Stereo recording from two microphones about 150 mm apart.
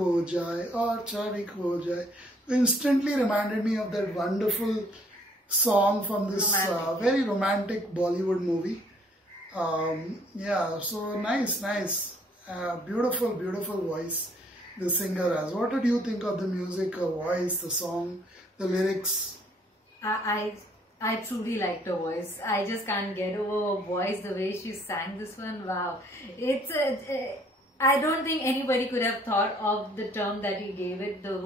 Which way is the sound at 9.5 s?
10° right (ahead or behind).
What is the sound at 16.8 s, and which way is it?
Speech, 10° right (ahead or behind).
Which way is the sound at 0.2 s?
10° right (ahead or behind).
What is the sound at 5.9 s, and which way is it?
A man's voice, 10° right (ahead or behind).